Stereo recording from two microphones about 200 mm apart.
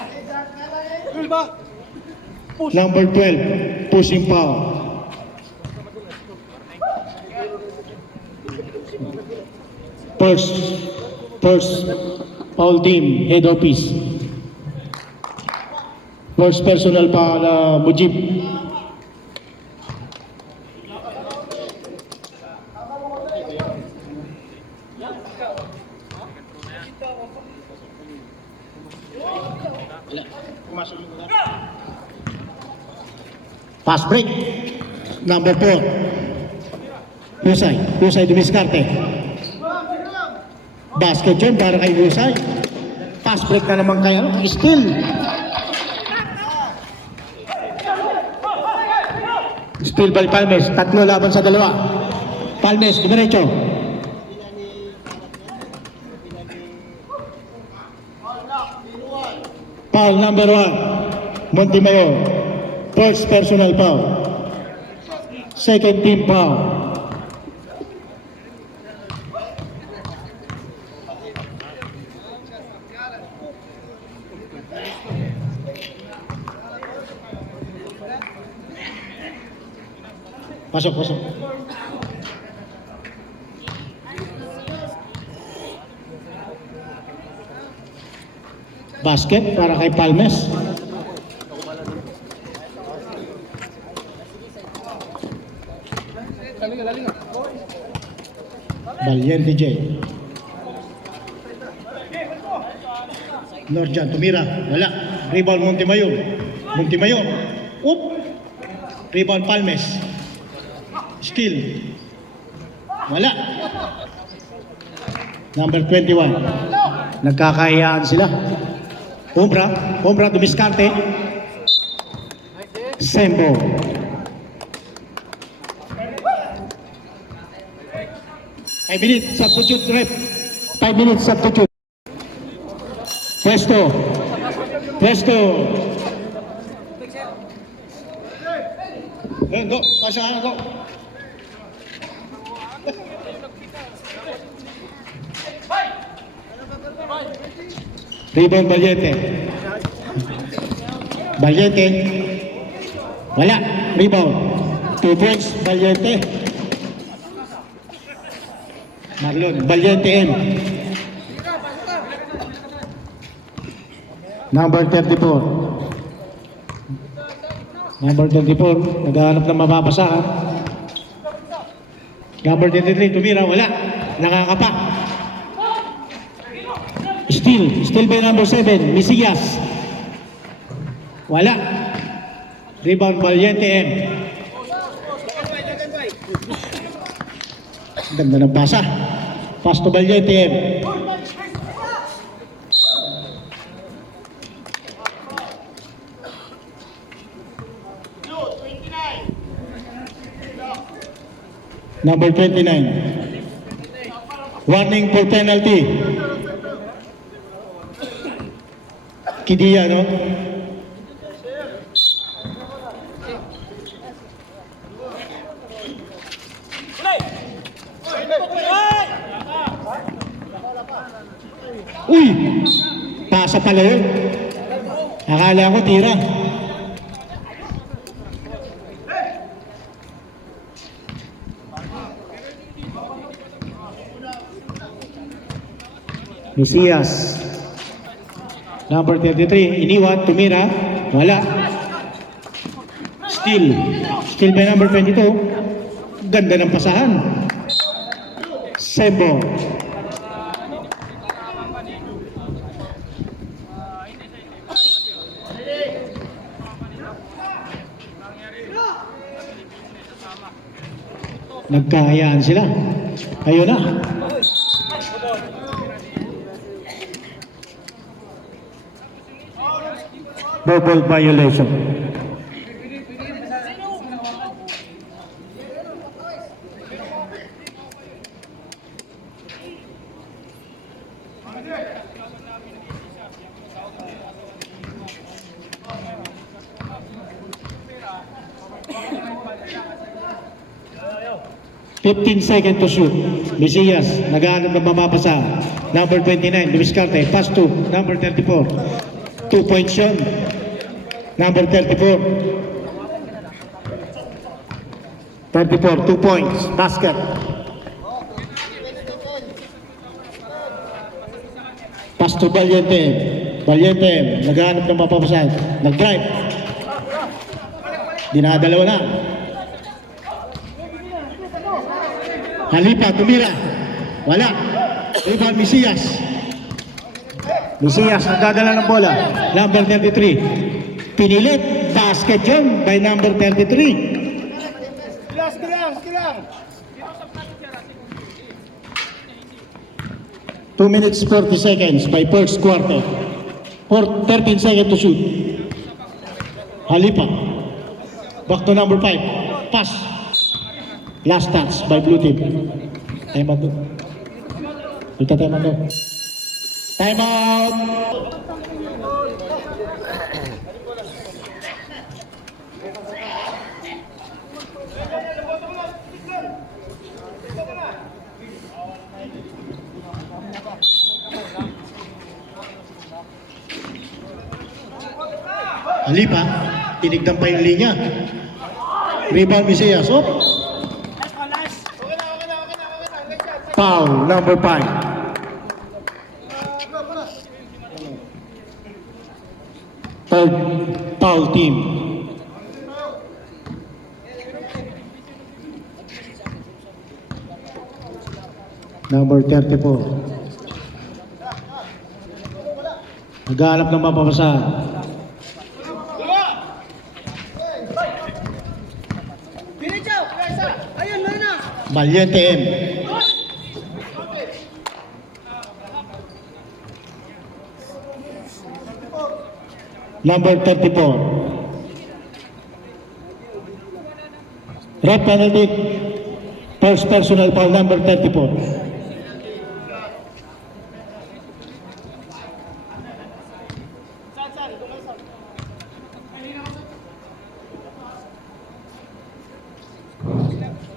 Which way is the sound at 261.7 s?
35° left (ahead or behind).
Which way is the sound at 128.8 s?
35° left (ahead or behind).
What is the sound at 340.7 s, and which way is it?
A man's voice, 15° right (ahead or behind).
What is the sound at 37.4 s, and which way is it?
A man's voice, 35° right (ahead or behind).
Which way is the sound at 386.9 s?
20° right (ahead or behind).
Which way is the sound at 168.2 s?
30° left (ahead or behind).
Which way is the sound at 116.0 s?
35° right (ahead or behind).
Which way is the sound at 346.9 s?
35° right (ahead or behind).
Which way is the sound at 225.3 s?
35° right (ahead or behind).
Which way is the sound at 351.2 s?
35° right (ahead or behind).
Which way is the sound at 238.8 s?
30° left (ahead or behind).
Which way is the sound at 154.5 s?
45° right (ahead or behind).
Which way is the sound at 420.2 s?
40° right (ahead or behind).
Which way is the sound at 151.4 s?
40° right (ahead or behind).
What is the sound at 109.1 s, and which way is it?
A man's voice, 40° right (ahead or behind).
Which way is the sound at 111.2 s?
35° right (ahead or behind).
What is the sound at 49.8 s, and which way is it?
A man's voice, 5° right (ahead or behind).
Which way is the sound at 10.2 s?
35° left (ahead or behind).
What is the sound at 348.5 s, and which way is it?
A man's voice, 35° right (ahead or behind).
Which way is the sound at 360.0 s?
20° right (ahead or behind).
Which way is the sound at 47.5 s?
5° left (ahead or behind).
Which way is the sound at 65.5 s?
35° left (ahead or behind).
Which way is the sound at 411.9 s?
40° right (ahead or behind).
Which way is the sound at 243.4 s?
35° left (ahead or behind).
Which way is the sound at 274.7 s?
20° left (ahead or behind).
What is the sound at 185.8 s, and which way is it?
Chop, 45° right (ahead or behind).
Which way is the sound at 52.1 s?
30° left (ahead or behind).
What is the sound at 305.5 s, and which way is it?
A man's voice, 10° left (ahead or behind).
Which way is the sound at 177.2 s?
30° left (ahead or behind).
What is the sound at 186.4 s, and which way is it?
A man's voice, 35° right (ahead or behind).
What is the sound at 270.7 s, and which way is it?
A man's voice, 15° right (ahead or behind).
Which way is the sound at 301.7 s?
35° left (ahead or behind).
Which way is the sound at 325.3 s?
45° right (ahead or behind).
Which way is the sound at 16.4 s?
25° left (ahead or behind).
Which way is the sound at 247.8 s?
45° left (ahead or behind).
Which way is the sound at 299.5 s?
35° left (ahead or behind).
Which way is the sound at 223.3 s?
40° right (ahead or behind).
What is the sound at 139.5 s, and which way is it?
A man's voice, 30° left (ahead or behind).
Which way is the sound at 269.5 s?
55° right (ahead or behind).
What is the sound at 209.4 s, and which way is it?
A man's voice, 35° right (ahead or behind).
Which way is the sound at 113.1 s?
35° right (ahead or behind).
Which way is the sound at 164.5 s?
15° left (ahead or behind).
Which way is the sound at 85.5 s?
10° right (ahead or behind).